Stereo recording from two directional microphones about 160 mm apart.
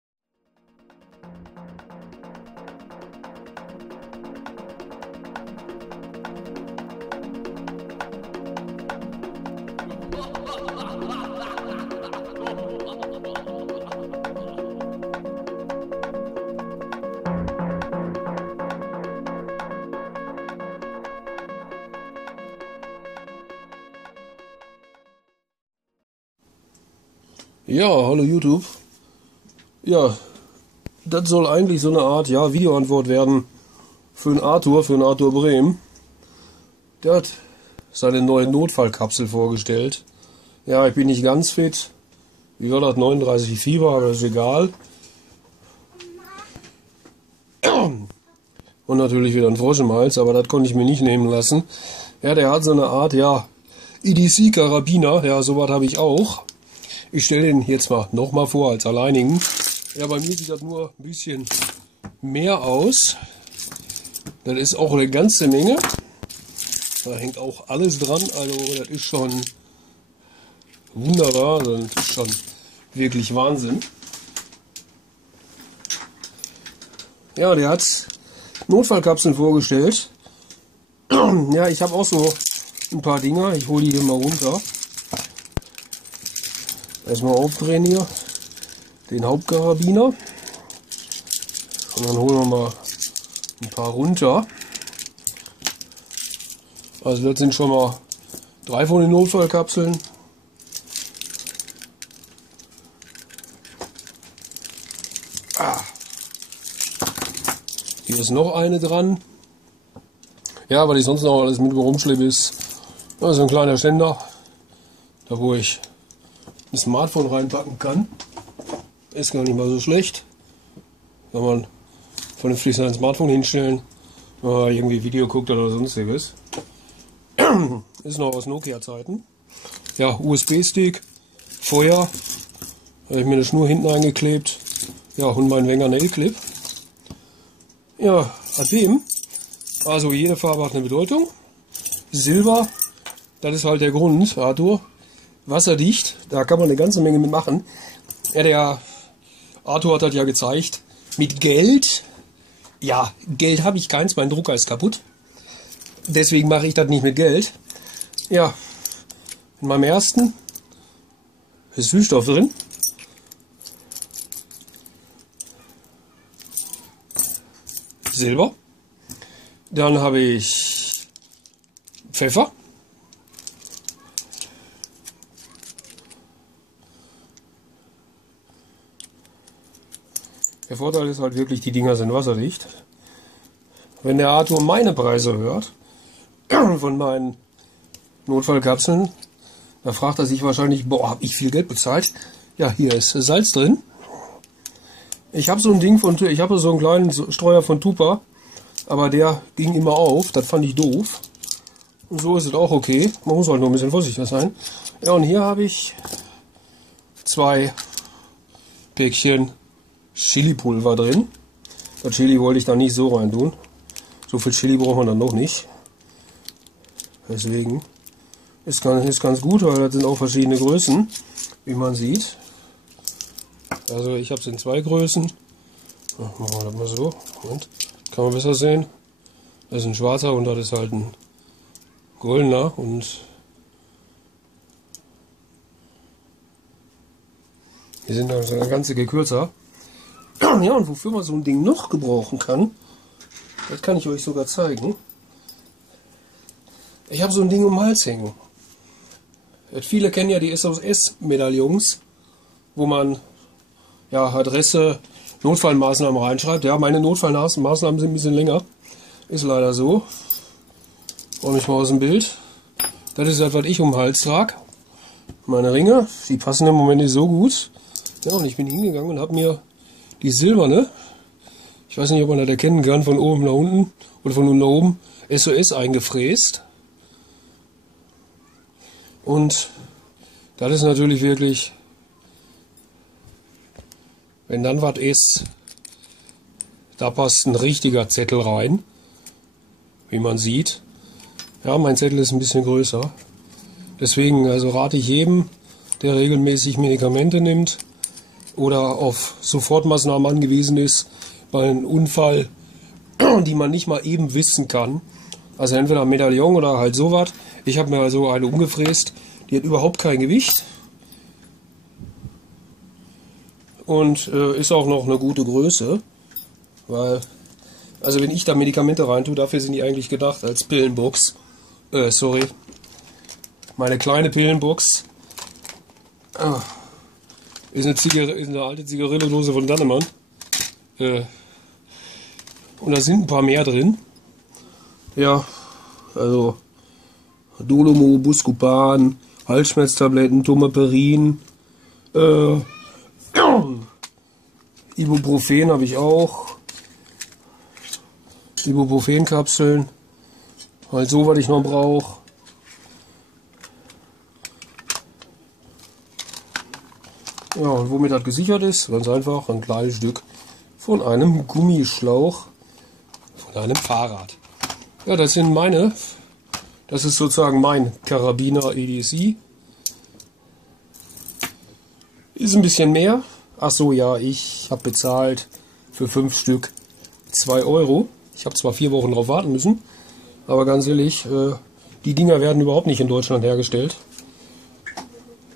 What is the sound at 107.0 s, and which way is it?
Coin, 5° left (ahead or behind).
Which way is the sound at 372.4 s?
30° right (ahead or behind).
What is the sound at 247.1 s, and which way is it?
Speech, 40° right (ahead or behind).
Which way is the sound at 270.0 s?
35° right (ahead or behind).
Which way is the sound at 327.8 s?
35° right (ahead or behind).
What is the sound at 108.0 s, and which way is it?
Speech, 35° right (ahead or behind).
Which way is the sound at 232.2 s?
40° right (ahead or behind).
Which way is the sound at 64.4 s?
40° right (ahead or behind).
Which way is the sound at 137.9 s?
35° right (ahead or behind).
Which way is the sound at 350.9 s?
25° right (ahead or behind).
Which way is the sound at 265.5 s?
20° right (ahead or behind).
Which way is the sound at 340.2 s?
5° left (ahead or behind).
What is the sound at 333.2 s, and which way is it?
Speech, 40° right (ahead or behind).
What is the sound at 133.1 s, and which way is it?
Speech, 50° right (ahead or behind).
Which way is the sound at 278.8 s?
25° right (ahead or behind).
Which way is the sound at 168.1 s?
40° right (ahead or behind).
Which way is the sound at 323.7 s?
25° right (ahead or behind).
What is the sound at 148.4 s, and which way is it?
Speech, 30° right (ahead or behind).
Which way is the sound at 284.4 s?
30° right (ahead or behind).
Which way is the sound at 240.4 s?
25° right (ahead or behind).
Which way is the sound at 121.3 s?
45° right (ahead or behind).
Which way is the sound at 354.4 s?
10° left (ahead or behind).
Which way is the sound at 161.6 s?
25° right (ahead or behind).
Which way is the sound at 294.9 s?
30° right (ahead or behind).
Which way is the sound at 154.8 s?
25° right (ahead or behind).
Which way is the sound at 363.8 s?
40° right (ahead or behind).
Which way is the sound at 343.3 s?
10° right (ahead or behind).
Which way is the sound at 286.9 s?
25° right (ahead or behind).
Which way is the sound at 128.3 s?
35° right (ahead or behind).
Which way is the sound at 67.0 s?
45° right (ahead or behind).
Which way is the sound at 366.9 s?
25° right (ahead or behind).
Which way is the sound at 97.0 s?
35° right (ahead or behind).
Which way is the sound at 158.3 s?
15° right (ahead or behind).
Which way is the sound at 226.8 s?
40° right (ahead or behind).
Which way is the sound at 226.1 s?
25° right (ahead or behind).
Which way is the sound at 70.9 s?
45° right (ahead or behind).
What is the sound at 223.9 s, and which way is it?
Speech, 30° right (ahead or behind).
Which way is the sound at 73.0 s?
45° right (ahead or behind).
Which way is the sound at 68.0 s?
40° right (ahead or behind).